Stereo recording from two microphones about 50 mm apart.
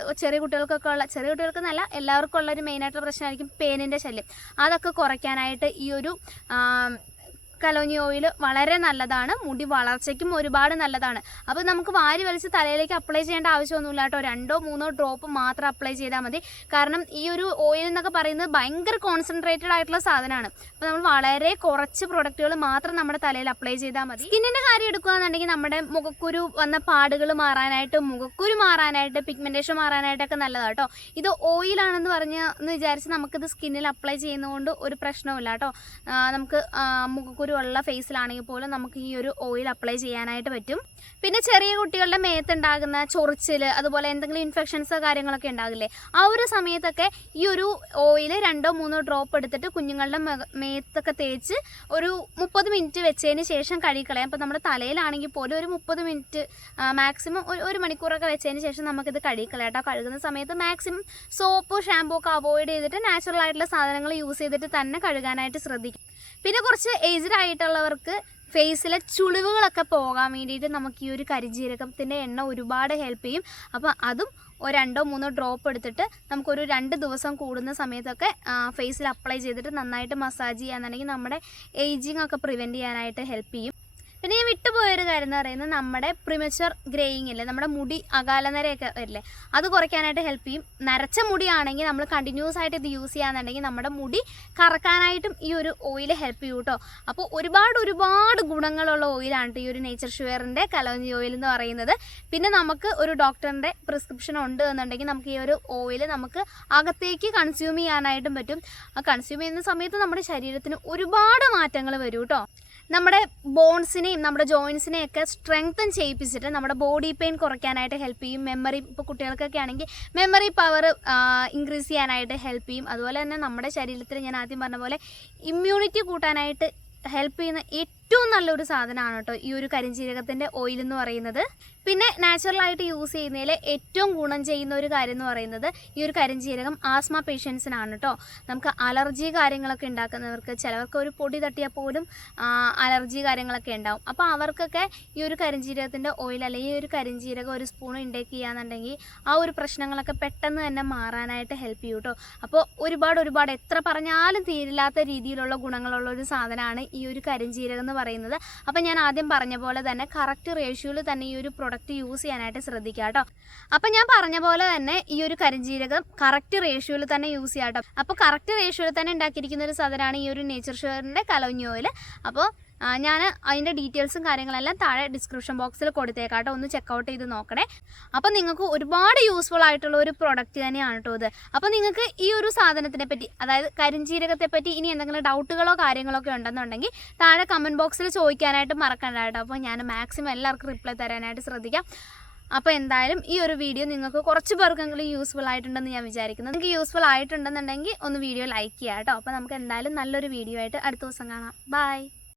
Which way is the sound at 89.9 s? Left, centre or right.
Left.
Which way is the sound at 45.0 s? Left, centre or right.
Left.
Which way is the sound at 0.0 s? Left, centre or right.
Left.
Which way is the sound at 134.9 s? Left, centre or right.
Left.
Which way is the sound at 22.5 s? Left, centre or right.
Left.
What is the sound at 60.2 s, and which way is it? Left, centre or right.
A woman's voice, left.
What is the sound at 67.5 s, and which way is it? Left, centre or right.
A woman's voice, left.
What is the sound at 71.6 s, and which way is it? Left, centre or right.
A woman's voice, left.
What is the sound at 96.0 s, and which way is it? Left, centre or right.
A woman's voice, centre.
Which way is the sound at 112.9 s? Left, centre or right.
Left.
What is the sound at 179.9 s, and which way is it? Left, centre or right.
A woman's voice, left.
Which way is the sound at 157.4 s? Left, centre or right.
Left.